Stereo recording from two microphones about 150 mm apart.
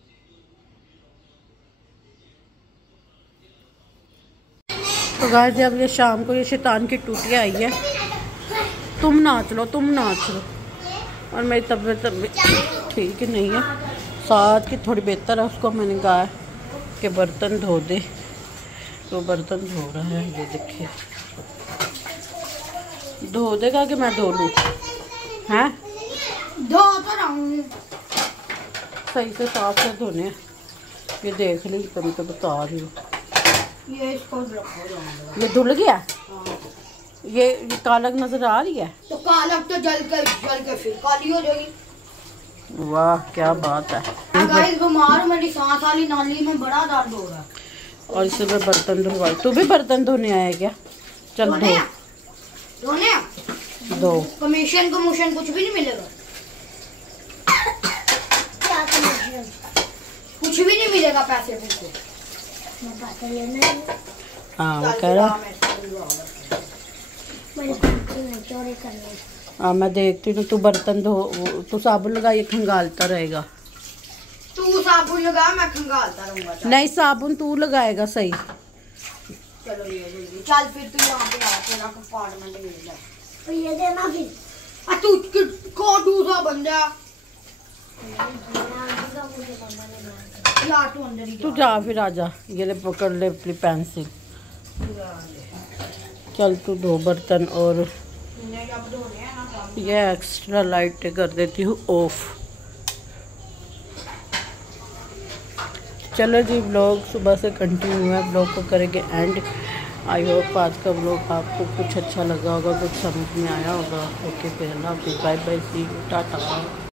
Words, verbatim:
तो गाइस जब ये शाम को ये शैतान की टूटी आई है, तुम नाच लो तुम नाच लो, और मेरी तबीयत ठीक नहीं है, साथ की थोड़ी बेहतर है। उसको मैंने कहा कि बर्तन धो दे, तो बर्तन धो रहा है, ये देखिए धो देगा कि मैं धो लूँ? हैं धो तो रहा हूँ, सही से साफ से धोने हैं। ये देख ली, कभी तो बता रही हूँ। ये इसको ये धुल गया, ये, ये कालक नजर आ रही है, तो कालक तो जल के जल के फिर काली हो जाएगी। वाह क्या बात है। गाइस बीमार, मेरी सांस वाली नाली में बड़ा दर्द हो रहा है, और इसे मैं बर्तन धुलवाई। तू भी बर्तन धोने आया क्या? चल धो धोने दो, कमीशन कमीशन कुछ भी नहीं मिलेगा, क्या कमीशन? कुछ भी नहीं मिलेगा पैसे तुमको। हाँ कह रहा हाँ मैं देखती हूँ। तू बर्तन धो, तू साबुन लगा, ये खंगालता रहेगा। तू साबुन लगा, मैं खंगालता रहूंगा। नहीं साबुन तू लगाएगा सही। चलो ये चल फिर तू यहाँ पे आ, तेरा कंपार्टमेंट ले ले, तो ये देना फिर। तू को दूसरा बंदा तू जा, फिर आजा, ये ले पकड़ ले अपनी पेंसिल। चल तू दो बर्तन, और ये एक्स्ट्रा लाइट कर देती हूँ ऑफ। चलो जी, व्लॉग सुबह से कंटिन्यू है, व्लॉग को करेंगे एंड। आई होप आज का व्लॉग आपको कुछ अच्छा लगा होगा, कुछ समझ में आया होगा। ओके फिर अल्लाह हाफिज़, bye bye, C you, Tata.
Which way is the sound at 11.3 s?
15° left (ahead or behind).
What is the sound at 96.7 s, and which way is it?
Speech, 15° left (ahead or behind).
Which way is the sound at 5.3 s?
20° left (ahead or behind).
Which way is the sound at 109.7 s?
10° left (ahead or behind).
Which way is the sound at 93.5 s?
5° left (ahead or behind).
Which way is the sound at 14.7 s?
10° left (ahead or behind).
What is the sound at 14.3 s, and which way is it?
Speech, 5° right (ahead or behind).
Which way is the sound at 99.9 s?
15° left (ahead or behind).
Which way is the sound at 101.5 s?
10° right (ahead or behind).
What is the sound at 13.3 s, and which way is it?
Speech, 5° left (ahead or behind).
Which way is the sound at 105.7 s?
20° left (ahead or behind).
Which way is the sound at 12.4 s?
25° left (ahead or behind).